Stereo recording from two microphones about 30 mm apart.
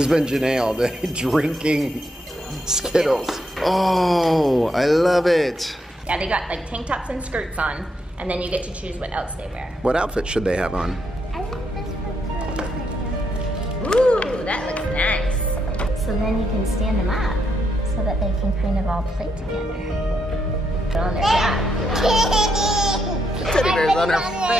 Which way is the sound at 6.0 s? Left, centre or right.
Right.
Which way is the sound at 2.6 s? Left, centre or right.
Centre.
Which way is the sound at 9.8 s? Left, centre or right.
Right.